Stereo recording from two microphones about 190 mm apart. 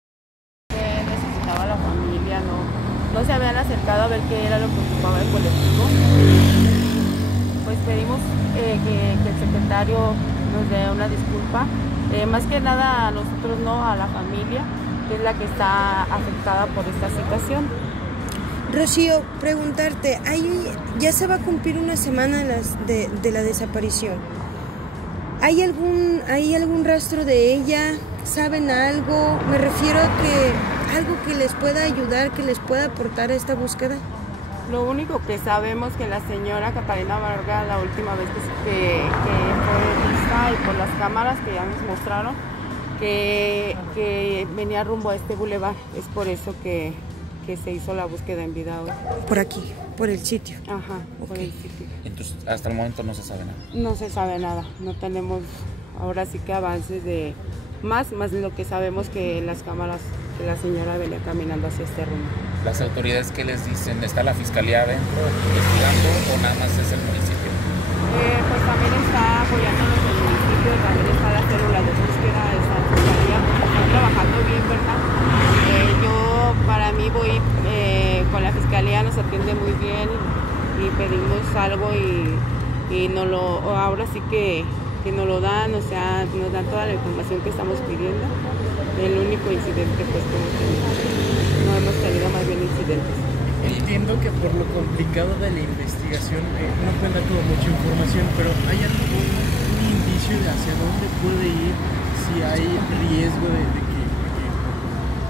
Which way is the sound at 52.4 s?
60° right (ahead or behind).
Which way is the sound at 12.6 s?
10° left (ahead or behind).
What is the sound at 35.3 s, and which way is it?
Speech, 5° left (ahead or behind).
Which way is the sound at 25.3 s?
55° right (ahead or behind).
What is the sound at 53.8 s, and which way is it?
Speech, centre (ahead or behind).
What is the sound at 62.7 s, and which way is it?
A woman's voice, 55° right (ahead or behind).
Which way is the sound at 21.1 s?
55° right (ahead or behind).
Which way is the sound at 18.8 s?
50° right (ahead or behind).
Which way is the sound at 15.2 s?
15° left (ahead or behind).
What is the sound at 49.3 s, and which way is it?
A woman's voice, 60° right (ahead or behind).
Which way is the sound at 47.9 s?
5° left (ahead or behind).